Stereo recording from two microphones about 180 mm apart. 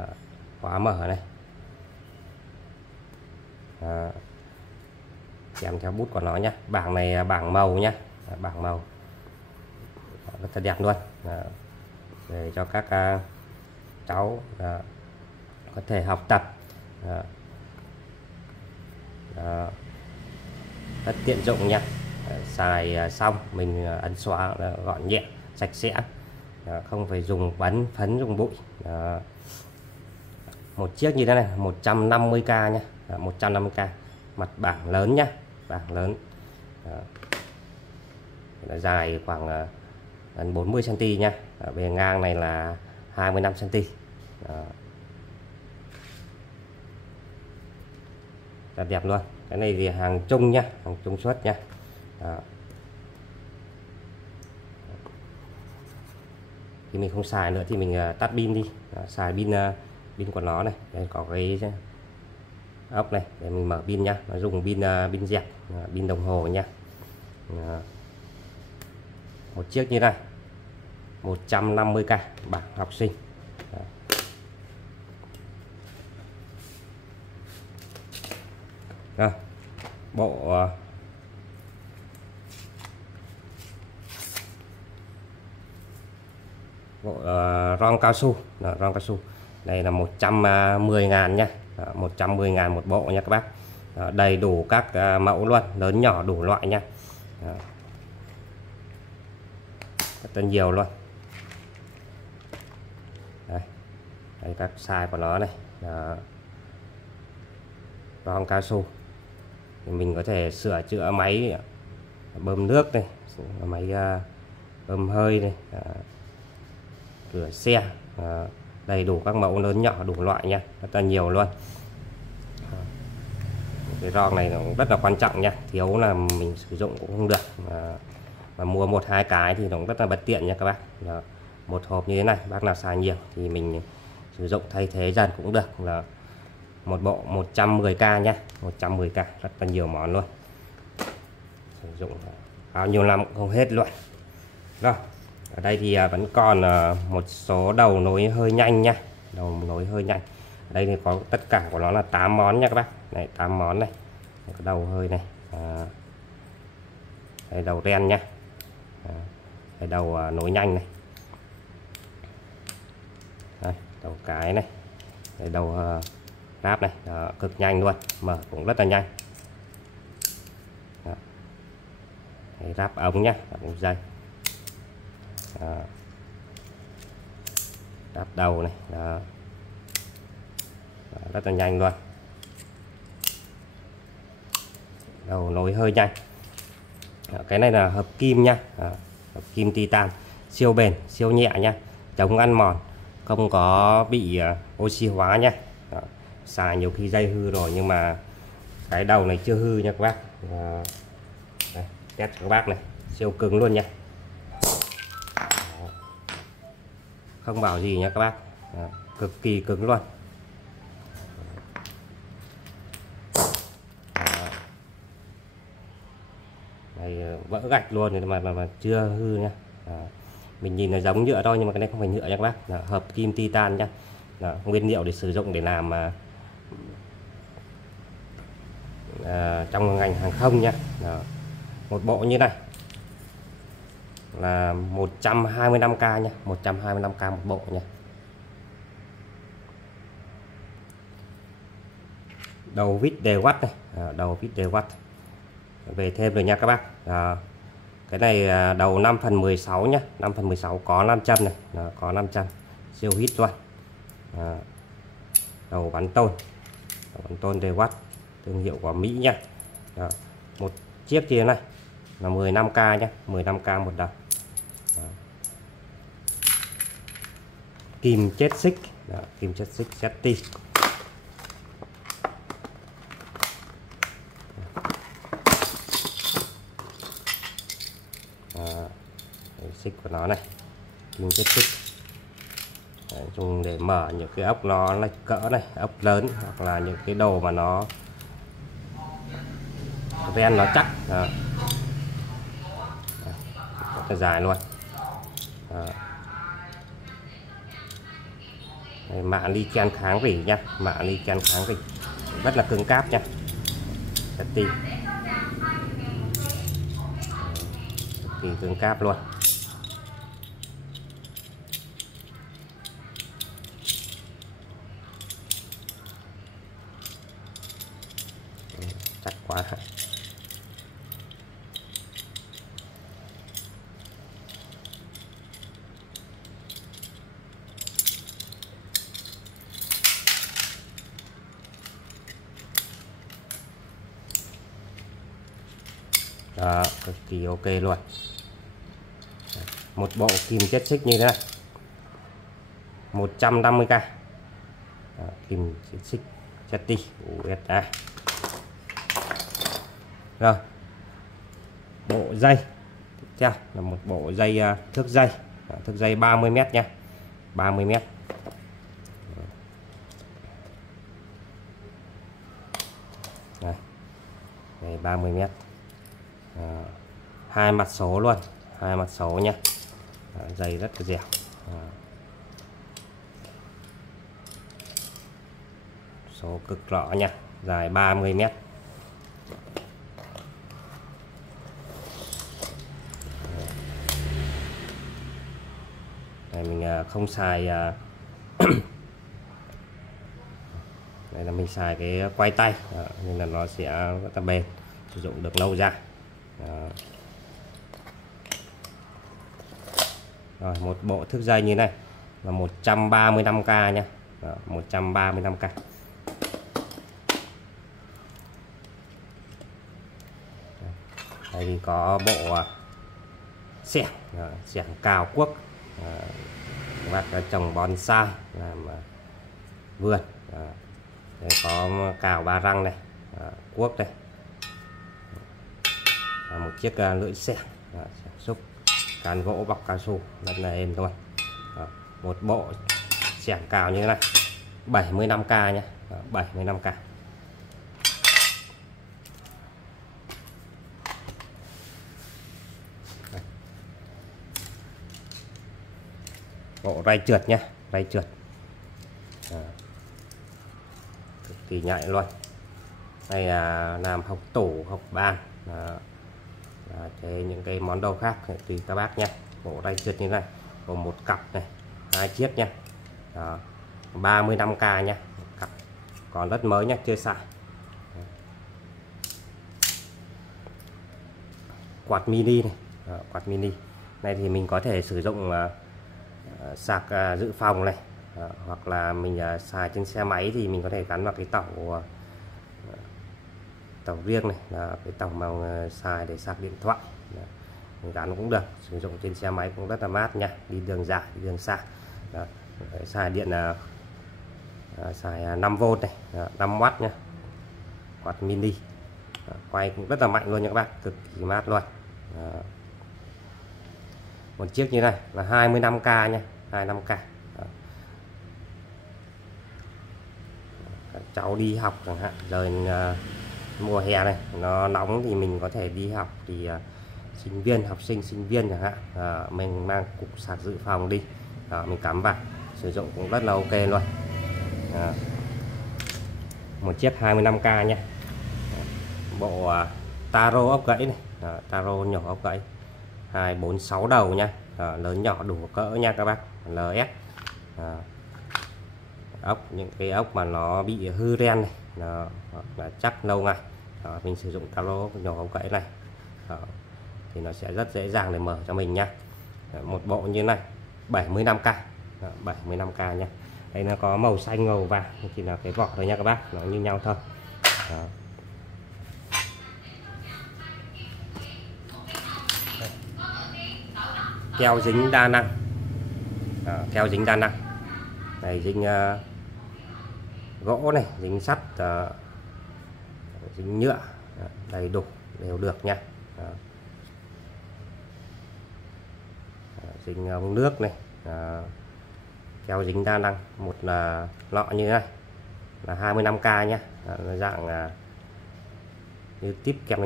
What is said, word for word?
khóa mở này, à, kèm theo bút của nó nhé. Bảng này bảng màu nhé, bảng màu rất là đẹp luôn, à, để cho các à, cháu à, có thể học tập, à, à, rất tiện dụng nha. Xài xong mình ấn xóa gọn nhẹ sạch sẽ, không phải dùng bắn phấn dùng bụi. Đó. Một chiếc như thế này một trăm năm mươi k nha, một trăm năm mươi k, mặt bảng lớn nhá, bảng lớn. Đó. Dài khoảng gần bốn mươi xăng ti mét nha, ở bề ngang này là hai mươi lăm xăng ti mét. Rất đẹp luôn. Cái này thì hàng chung nhá, hàng trung xuất nha. Đó. Thì mình không xài nữa thì mình tắt pin đi. Đó, xài pin pin của nó này, đây có cái ốc này để mình mở pin nha. Nó dùng pin pin dẹp, pin đồng hồ nha. Đó. Một chiếc như này một trăm năm mươi k, bảng học sinh. Đó. Rồi, bộ bộ uh, ron cao su, đó, ron cao su đây là một trăm mười ngàn nha, đó, một trăm mười ngàn một bộ nha các bác. Đó, đầy đủ các uh, mẫu luôn, lớn nhỏ đủ loại nha. Đó. Rất là nhiều luôn. Đây, đây các size của nó này. Đó. Ron cao su thì mình có thể sửa chữa máy bơm nước này, máy uh, bơm hơi này, uh, cửa xe, uh, đầy đủ các mẫu lớn nhỏ đủ loại nha, rất là nhiều luôn. Uh, cái ron này nó rất là quan trọng nha, thiếu là mình sử dụng cũng không được. Uh, mà mua một hai cái thì nó rất là bất tiện nha các bác. Uh, một hộp như thế này, bác nào xài nhiều thì mình sử dụng thay thế dần cũng được. Là một bộ một trăm mười k nha, một trăm mười k, rất là nhiều món luôn, sử dụng bao nhiêu năm cũng không hết luôn. Rồi, ở đây thì vẫn còn một số đầu nối hơi nhanh nha, đầu nối hơi nhanh. Ở đây thì có tất cả của nó là tám món nha các bác. Này, tám món này, cái đầu hơi này, à, đây đầu ren nha, à, cái đầu nối nhanh này, đây, đầu cái này, đây đầu uh, ráp này. Đó, cực nhanh luôn, mở cũng rất là nhanh. Đó. Đấy, ráp ống nhá, ráp ống dây. Đó. Ráp đầu này. Đó. Đó, rất là nhanh luôn. Đầu nối hơi nhanh. Đó, cái này là hợp kim nha. Đó, hợp kim titan, siêu bền, siêu nhẹ nha, chống ăn mòn, không có bị uh, oxy hóa nha. Đó, xài nhiều khi dây hư rồi nhưng mà cái đầu này chưa hư nha các bác. Đó, đây, test các bác này, siêu cứng luôn nha. Đó, không bảo gì nha các bác. Đó, cực kỳ cứng luôn. Đây, vỡ gạch luôn mà, mà, mà chưa hư nha. Đó, mình nhìn là giống nhựa thôi nhưng mà cái này không phải nhựa nha các bác. Đó, hợp kim titan nha. Đó, nguyên liệu để sử dụng để làm à, à, trong ngành hàng không nha. Đó, một bộ như này là một trăm hai mươi lăm k nha, một trăm hai mươi lăm k một bộ nha. Đầu vít đều watt này. Đó, đầu vít đều watt về thêm rồi nha các bác. Đó, cái này đầu năm phần mười sáu nhá, năm phần mười sáu có nam châm này. Đó, có nam châm siêu hít luôn. Đó, đầu bắn tôn, đầu bắn tôn đều watt, thương hiệu của Mỹ nha. Đó, một chiếc kia này là mười lăm k nhá, mười lăm k một đầu. Đó, kim chết xích. Đó, kim chết xích Seti. Xích của nó này, kim chất xích. Đấy, dùng để mở những cái ốc nó lệch cỡ này, ốc lớn hoặc là những cái đồ mà nó ven nó chắc. Đó. Đó, rất là dài luôn. Đó. Đây, mạ ly chen kháng rỉ nha, mạ ly chen kháng rỉ, rất là cứng cáp nha. Seti cực kỳ cứng cáp luôn. Chắc quá. Đó, cực kỳ ok luôn. Một bộ kìm chất xích như thế này một trăm năm mươi k. Đó, kìm chất xích Yeti u ét a. Rồi, bộ dây tiếp theo là một bộ dây thước dây, thước dây ba mươi mét nha, ba mươi mét. Đây, đây ba mươi mét. À, hai mặt số luôn, hai mặt số nha. À, dây rất là dẻo. À, số cực rõ nha, dài ba mươi mét. Này mình à, không xài à, đây là mình xài cái quay tay à, nên là nó sẽ rất là bền, sử dụng được lâu dài. Đó. Rồi, một bộ thước dây như này là một trăm ba mươi lăm k nha. Đó, một trăm ba mươi lăm k. Đây thì có bộ uh, xẻng, uh, xẻng cào cuốc, uh, bác trồng bonsai làm uh, vườn. Uh, đây có cào ba răng này, uh, cuốc đây. Một chiếc uh, lưỡi xẻng, uh, xẻng xúc, cán gỗ bọc cao su rất là êm thôi. Uh, một bộ xẻng cào như thế này bảy mươi lăm k nhé, uh, bảy mươi lăm k. Đây. Bộ ray trượt nhé, ray trượt uh, cực kỳ nhạy luôn. Đây là uh, làm học tủ, học bàn, uh, À, chế những cái món đồ khác tùy các bác nha. Bộ ray trượt như này gồm một cặp này, hai chiếc nha. Đó, ba mươi lăm k nha, cặp còn rất mới nhé, chưa xài. Quạt mini này. Đó, quạt mini này thì mình có thể sử dụng uh, sạc uh, dự phòng này, uh, hoặc là mình uh, xài trên xe máy thì mình có thể gắn vào cái tàu uh, tàu riêng này, là cái tàu mà xài để sạc điện thoại. Đó, mình gắn cũng được, sử dụng trên xe máy cũng rất là mát nha, đi đường dài, đi đường xa. Đó, xài điện là uh, xài năm vôn này, uh, năm oát nha, quạt mini. Đó, quay cũng rất là mạnh luôn nha các bác, cực kỳ mát luôn. Đó. Một chiếc như này là hai mươi lăm k nha, hai mươi lăm k. Đó. Các cháu đi học chẳng hạn, rồi uh, mùa hè này nó nóng thì mình có thể đi học thì uh, sinh viên, học sinh, sinh viên chẳng hạn, uh, mình mang cục sạc dự phòng đi, uh, mình cắm vào sử dụng cũng rất là ok luôn. Uh, một chiếc hai mươi lăm k nha. Bộ uh, taro ốc gãy này, uh, taro nhỏ ốc gãy hai bốn sáu đầu nha, uh, lớn nhỏ đủ cỡ nha các bác, lờ ét. Uh, ốc, những cái ốc mà nó bị hư ren này, nó là chắc lâu ngày. Đó, mình sử dụng taro nhỏ ốc gãy này. Đó, thì nó sẽ rất dễ dàng để mở cho mình nha. Đó, một bộ như này bảy mươi lăm k. Đó, bảy mươi lăm k nha. Đây nó có màu xanh, màu vàng, chỉ là cái vỏ thôi nha các bác, nó như nhau thôi. Đó. Keo dính đa năng. Đó, keo dính đa năng này, dính uh, gỗ này, dính sắt, uh, dính nhựa, đó, đầy đủ đều được nha. Đó. Đó, dính ống nước này, đó. Keo dính đa năng, một uh, lọ như thế này là hai mươi lăm k nha. Đó, dạng uh, như tiếp kèm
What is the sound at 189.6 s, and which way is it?
Speech, 40° left (ahead or behind).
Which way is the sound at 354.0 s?
40° left (ahead or behind).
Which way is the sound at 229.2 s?
30° left (ahead or behind).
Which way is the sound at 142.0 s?
35° left (ahead or behind).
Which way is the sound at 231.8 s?
40° left (ahead or behind).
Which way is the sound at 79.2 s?
55° left (ahead or behind).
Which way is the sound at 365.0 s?
35° left (ahead or behind).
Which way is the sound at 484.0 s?
20° left (ahead or behind).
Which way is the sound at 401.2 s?
40° left (ahead or behind).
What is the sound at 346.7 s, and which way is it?
Speech, 30° left (ahead or behind).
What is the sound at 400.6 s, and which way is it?
Speech, 40° left (ahead or behind).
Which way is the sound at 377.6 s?
30° left (ahead or behind).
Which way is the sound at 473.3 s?
10° left (ahead or behind).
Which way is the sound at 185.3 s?
40° left (ahead or behind).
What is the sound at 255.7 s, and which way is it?
Speech, 35° left (ahead or behind).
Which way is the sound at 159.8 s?
35° left (ahead or behind).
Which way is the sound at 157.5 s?
35° left (ahead or behind).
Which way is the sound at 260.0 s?
30° left (ahead or behind).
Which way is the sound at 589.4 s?
20° left (ahead or behind).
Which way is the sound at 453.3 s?
25° left (ahead or behind).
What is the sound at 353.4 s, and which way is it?
Speech, 30° left (ahead or behind).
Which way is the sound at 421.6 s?
40° left (ahead or behind).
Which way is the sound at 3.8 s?
25° left (ahead or behind).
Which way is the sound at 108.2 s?
30° left (ahead or behind).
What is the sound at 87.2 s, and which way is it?
Speech, 30° left (ahead or behind).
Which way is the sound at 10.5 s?
20° left (ahead or behind).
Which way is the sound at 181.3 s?
40° left (ahead or behind).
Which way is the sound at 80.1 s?
45° left (ahead or behind).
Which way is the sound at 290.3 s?
25° left (ahead or behind).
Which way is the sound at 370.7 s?
35° left (ahead or behind).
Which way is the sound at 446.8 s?
45° left (ahead or behind).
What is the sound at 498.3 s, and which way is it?
Speech, 20° left (ahead or behind).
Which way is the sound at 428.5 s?
30° left (ahead or behind).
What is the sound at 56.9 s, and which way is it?
Speech, 25° left (ahead or behind).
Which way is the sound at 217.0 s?
30° left (ahead or behind).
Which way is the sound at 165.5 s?
35° left (ahead or behind).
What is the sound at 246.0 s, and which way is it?
A man's voice, 30° left (ahead or behind).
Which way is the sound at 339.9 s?
30° left (ahead or behind).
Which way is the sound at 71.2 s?
25° left (ahead or behind).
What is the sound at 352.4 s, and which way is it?
Speech, 50° left (ahead or behind).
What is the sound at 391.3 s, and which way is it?
Speech, 40° left (ahead or behind).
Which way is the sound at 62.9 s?
25° left (ahead or behind).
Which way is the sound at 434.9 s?
30° left (ahead or behind).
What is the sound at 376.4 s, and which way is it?
A man's voice, 40° left (ahead or behind).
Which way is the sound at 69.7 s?
25° left (ahead or behind).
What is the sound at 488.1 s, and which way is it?
Speech, 20° left (ahead or behind).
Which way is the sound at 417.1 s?
25° left (ahead or behind).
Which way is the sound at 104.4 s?
30° left (ahead or behind).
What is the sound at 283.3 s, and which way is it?
Speech, 30° left (ahead or behind).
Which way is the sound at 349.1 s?
Centre (ahead or behind).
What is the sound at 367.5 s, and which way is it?
A man's voice, 30° left (ahead or behind).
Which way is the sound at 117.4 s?
30° left (ahead or behind).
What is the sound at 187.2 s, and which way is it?
Speech, 40° left (ahead or behind).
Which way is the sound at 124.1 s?
30° left (ahead or behind).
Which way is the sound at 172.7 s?
35° left (ahead or behind).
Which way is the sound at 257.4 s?
30° left (ahead or behind).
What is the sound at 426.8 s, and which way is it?
Speech, 30° left (ahead or behind).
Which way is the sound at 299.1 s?
30° left (ahead or behind).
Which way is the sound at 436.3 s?
35° left (ahead or behind).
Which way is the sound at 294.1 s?
25° left (ahead or behind).